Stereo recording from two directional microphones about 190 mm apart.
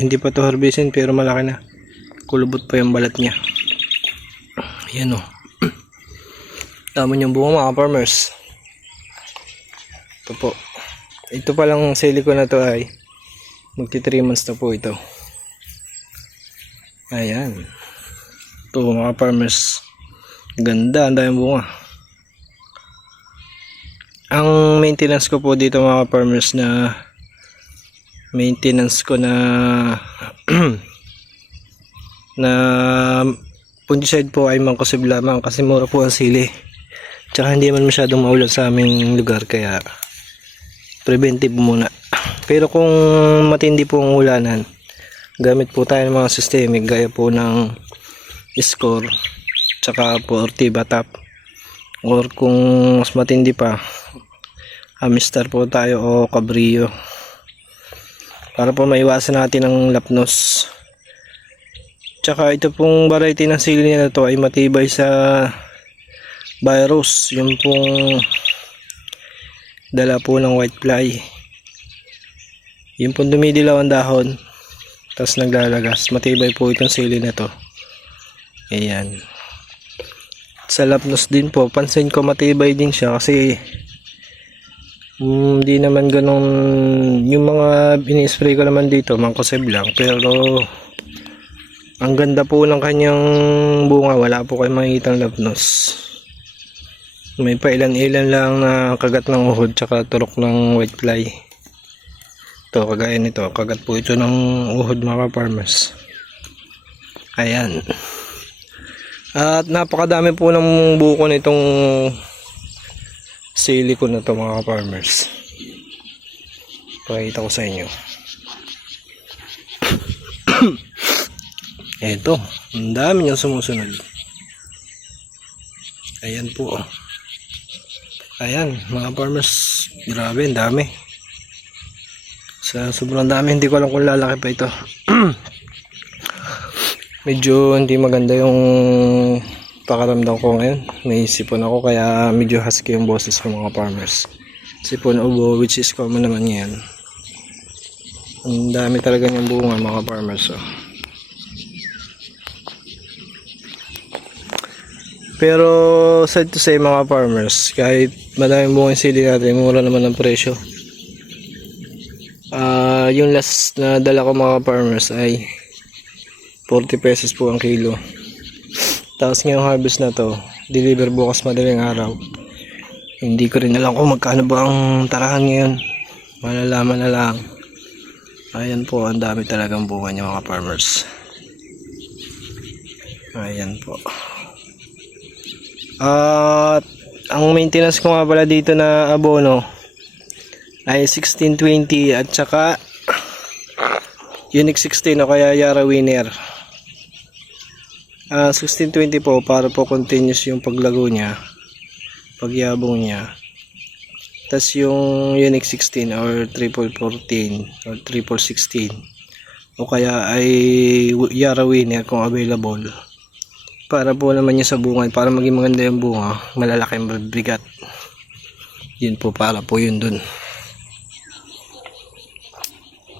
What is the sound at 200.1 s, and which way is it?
Speech, 10° right (ahead or behind).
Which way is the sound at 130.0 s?
Centre (ahead or behind).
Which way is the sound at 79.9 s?
10° right (ahead or behind).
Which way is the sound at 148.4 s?
5° right (ahead or behind).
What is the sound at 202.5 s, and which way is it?
Speech, 5° right (ahead or behind).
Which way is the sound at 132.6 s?
Centre (ahead or behind).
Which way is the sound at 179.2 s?
5° left (ahead or behind).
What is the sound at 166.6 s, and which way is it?
Speech, 10° right (ahead or behind).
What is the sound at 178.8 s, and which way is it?
Speech, 20° left (ahead or behind).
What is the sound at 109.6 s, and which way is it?
A man's voice, centre (ahead or behind).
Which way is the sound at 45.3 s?
Centre (ahead or behind).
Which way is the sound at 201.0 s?
5° right (ahead or behind).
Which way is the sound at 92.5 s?
10° right (ahead or behind).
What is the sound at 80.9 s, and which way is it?
Speech, 10° right (ahead or behind).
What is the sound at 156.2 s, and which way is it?
Speech, 20° right (ahead or behind).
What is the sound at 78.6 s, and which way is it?
Speech, centre (ahead or behind).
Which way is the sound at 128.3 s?
10° left (ahead or behind).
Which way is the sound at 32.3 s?
Centre (ahead or behind).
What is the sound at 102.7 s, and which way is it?
A man's voice, 5° right (ahead or behind).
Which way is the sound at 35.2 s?
25° left (ahead or behind).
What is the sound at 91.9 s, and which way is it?
Mantra, 15° right (ahead or behind).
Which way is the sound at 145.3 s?
10° left (ahead or behind).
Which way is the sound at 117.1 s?
10° right (ahead or behind).